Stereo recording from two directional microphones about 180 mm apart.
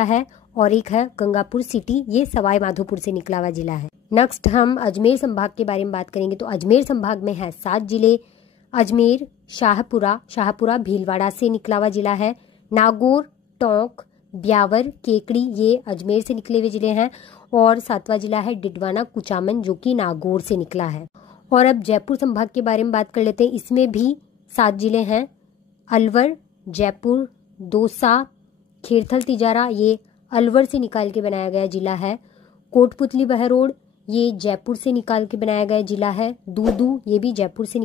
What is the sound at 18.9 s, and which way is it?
A woman's voice, 30° left (ahead or behind).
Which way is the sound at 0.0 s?
40° left (ahead or behind).